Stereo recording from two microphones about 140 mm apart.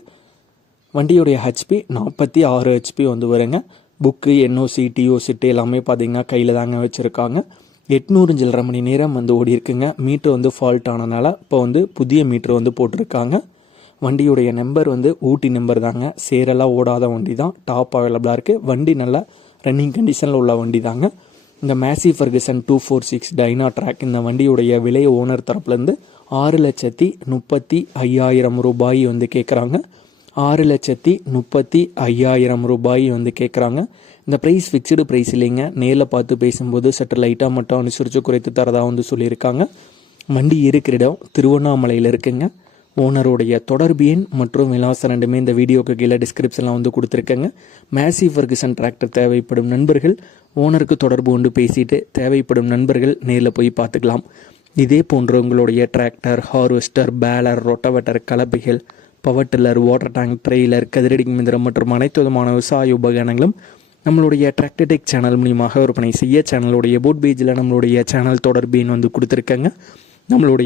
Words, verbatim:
வண்டியுடைய ஹெச்பி நாற்பத்தி ஆறு ஹெச்பி வந்து வருங்க. புக்கு என்ஓசி டிஓ சிட்டு எல்லாமே பார்த்தீங்கன்னா கையில் தாங்க வச்சுருக்காங்க. எட்நூறு சில்லரை மணி நேரம் வந்து ஓடி இருக்குங்க. மீட்ரு வந்து ஃபால்ட் ஆனதுனால இப்போ வந்து புதிய மீட்ரு வந்து போட்டிருக்காங்க. வண்டியுடைய நம்பர் வந்து ஊட்டி நம்பர் தாங்க. சேரெல்லாம் ஓடாத வண்டி தான். டாப் அவைலபிளாக இருக்குது. வண்டி நல்லா ரன்னிங் கண்டிஷனில் உள்ள வண்டி தாங்க. இந்த மேசி Ferguson two four six டைனா track இந்த வண்டியுடைய விலை ஓனர் தரப்புலேருந்து ஆறு லட்சத்தி முப்பத்தி ஐயாயிரம் ரூபாய் வந்து கேட்குறாங்க. ஆறு லட்சத்தி முப்பத்தி ஐயாயிரம் ரூபாய் வந்து கேட்குறாங்க. இந்த ப்ரைஸ் ஃபிக்ஸ்டு ப்ரைஸ் இல்லைங்க. நேரில் பார்த்து பேசும்போது சற்று லைட்டாக மட்டும் அனுசரித்து குறைத்து தரதாக வந்து சொல்லியிருக்காங்க. வண்டி இருக்கிற இடம் திருவண்ணாமலையில் இருக்குங்க. ஓனருடைய தொடர்பு எண் மற்றும் விலாசம் ரெண்டுமே இந்த வீடியோக்கு கீழே டிஸ்கிரிப்ஷனில் வந்து கொடுத்துருக்கேங்க. மேசி ஃபெர்குசன் டிராக்டர் தேவைப்படும் நண்பர்கள் ஓனருக்கு தொடர்பு கொண்டு பேசிட்டு தேவைப்படும் நண்பர்கள் நேரில் போய் பார்த்துக்கலாம். இதே போன்ற உங்களுடைய tractor, harvester, baler, rotavator, கலப்பைகள், power tiller, water tank, trailer, கதிரடி மிந்திரம் மற்றும் அனைத்து விதமான விவசாய உபகரணங்களும் நம்மளுடைய டிராக்டர் டெக் சேனல் மூலியமாக விற்பனை செய்ய சேனலுடைய போட் பேஜில் நம்மளுடைய சேனல் தொடர்பு எண் வந்து கொடுத்துருக்கேங்க. நம்மளுடைய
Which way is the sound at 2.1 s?
45° left (ahead or behind).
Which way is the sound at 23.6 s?
40° left (ahead or behind).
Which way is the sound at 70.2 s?
70° left (ahead or behind).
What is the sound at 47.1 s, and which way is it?
Speech, 55° left (ahead or behind).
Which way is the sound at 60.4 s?
90° left.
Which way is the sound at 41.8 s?
60° left (ahead or behind).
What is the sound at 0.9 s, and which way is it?
Speech, 40° left (ahead or behind).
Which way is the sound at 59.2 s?
75° left (ahead or behind).